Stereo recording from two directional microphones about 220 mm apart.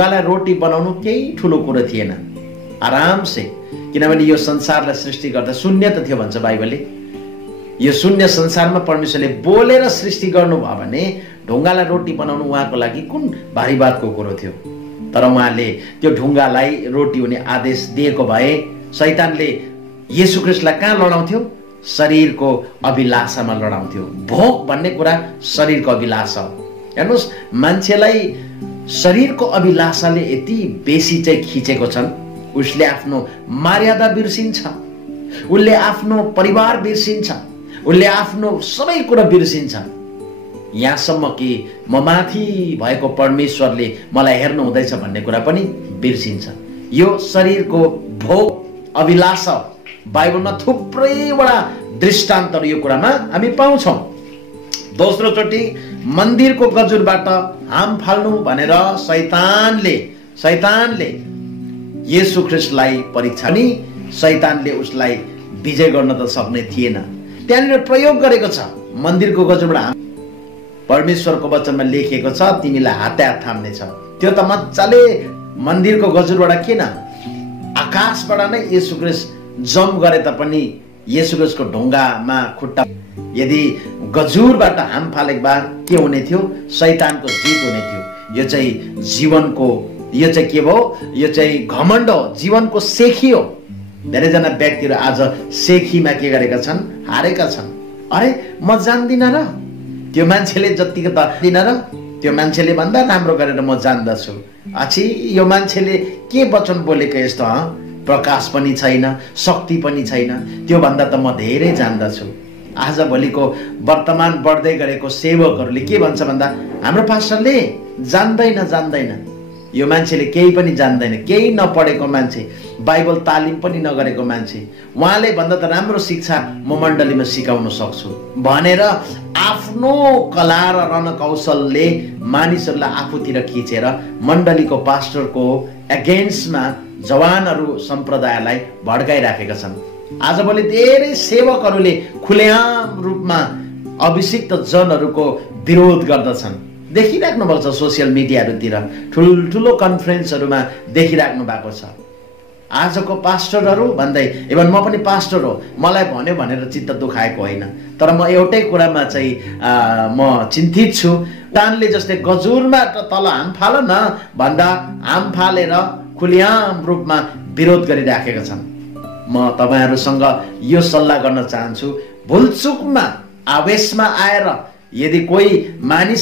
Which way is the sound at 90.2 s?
15° left (ahead or behind).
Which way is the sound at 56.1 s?
15° left (ahead or behind).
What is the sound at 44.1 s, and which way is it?
Speech, 15° left (ahead or behind).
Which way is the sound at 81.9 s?
20° left (ahead or behind).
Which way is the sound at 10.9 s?
15° left (ahead or behind).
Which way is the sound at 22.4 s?
15° left (ahead or behind).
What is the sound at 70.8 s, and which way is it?
Speech, 20° left (ahead or behind).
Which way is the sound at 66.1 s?
15° left (ahead or behind).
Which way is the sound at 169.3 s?
20° left (ahead or behind).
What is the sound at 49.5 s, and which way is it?
A man's voice, 20° left (ahead or behind).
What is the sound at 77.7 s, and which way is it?
Speech, 15° left (ahead or behind).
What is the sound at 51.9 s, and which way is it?
A man's voice, 20° left (ahead or behind).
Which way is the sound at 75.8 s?
15° left (ahead or behind).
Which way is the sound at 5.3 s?
15° left (ahead or behind).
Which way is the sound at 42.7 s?
20° left (ahead or behind).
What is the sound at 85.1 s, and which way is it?
Speech, 15° left (ahead or behind).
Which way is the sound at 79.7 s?
20° left (ahead or behind).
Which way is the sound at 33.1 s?
15° left (ahead or behind).